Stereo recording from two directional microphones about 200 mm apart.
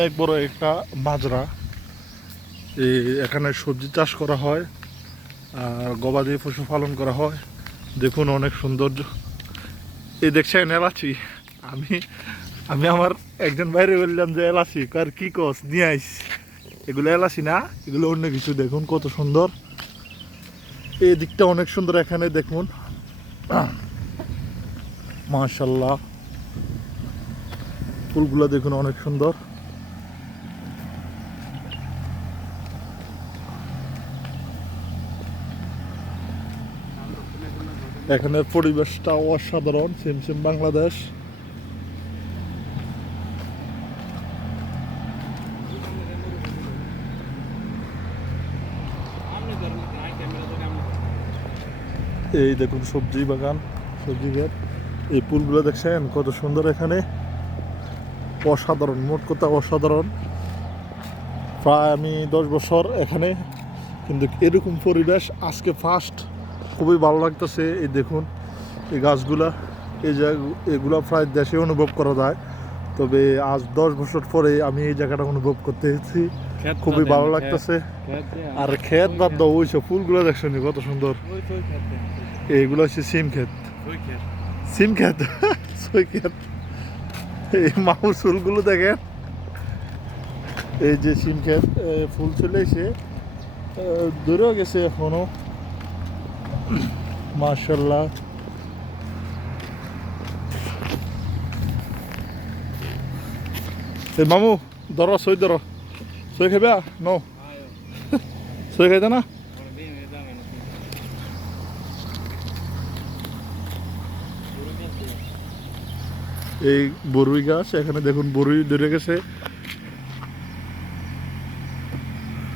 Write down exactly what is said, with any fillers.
এক বড় একটা মাজরা, এই এখানে সবজি চাষ করা হয় আর গবাদি পশু পালন করা হয়। দেখুন অনেক সৌন্দর্য। এই দেখছেন এলাচি, আমি আমি আমার একজন বাইরে বললাম যে এলাচি, কার কি কস নিয়ে আইস, এগুলো এলাচি না, এগুলো অন্য কিছু। দেখুন কত সুন্দর, এই দিকটা অনেক সুন্দর। এখানে দেখুন মাশাআল্লাহ, ফুলগুলো দেখুন অনেক সুন্দর। এখানের পরিবেশটা অসাধারণ, সেম সেম বাংলাদেশ। এই দেখুন সবজি বাগান, সবজি ক্ষেত, এই ফুলগুলো দেখছেন কত সুন্দর। এখানে অসাধারণ, মোট কথা অসাধারণ। প্রায় আমি দশ বছর এখানে, কিন্তু এরকম পরিবেশ আজকে ফার্স্ট। খুবই ভালো লাগতেছে। এই দেখুন এই গাছগুলা, এই জায়গা এগুলো প্রায় দেশে অনুভব করা যায়, তবে আজ দশ বছর পরে আমি এই জায়গাটা অনুভব করতেছি, খুবই ভালো লাগতেছে। আর ক্ষেত বাদ দাও, ওই সব ফুলগুলো দেখছেন কত সুন্দর। এইগুলো হচ্ছে সিম ক্ষেত, সিম ক্ষেত সই ক্ষেত। এই মাউস ফুলগুলো দেখেন, এই যে সিম ক্ষেত, ফুল চলে এসে দূরেও গেছে এখনো। মাশাআল্লাহ, এই মামু ধরো, সই ধরো, সই খাবে নো, সই খাইতে না। এই বরুই গাছ, এখানে দেখুন বরুই ধরে গেছে।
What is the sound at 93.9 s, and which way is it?
Speech, 25° left (ahead or behind).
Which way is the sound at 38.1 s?
25° left (ahead or behind).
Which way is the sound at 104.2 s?
10° left (ahead or behind).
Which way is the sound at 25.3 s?
25° left (ahead or behind).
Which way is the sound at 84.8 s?
15° left (ahead or behind).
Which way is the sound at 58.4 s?
15° left (ahead or behind).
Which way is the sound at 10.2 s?
10° left (ahead or behind).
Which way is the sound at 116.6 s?
20° left (ahead or behind).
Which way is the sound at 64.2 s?
40° left (ahead or behind).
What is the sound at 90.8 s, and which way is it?
Speech, 20° left (ahead or behind).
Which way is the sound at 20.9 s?
20° left (ahead or behind).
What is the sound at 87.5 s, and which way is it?
Speech, 20° left (ahead or behind).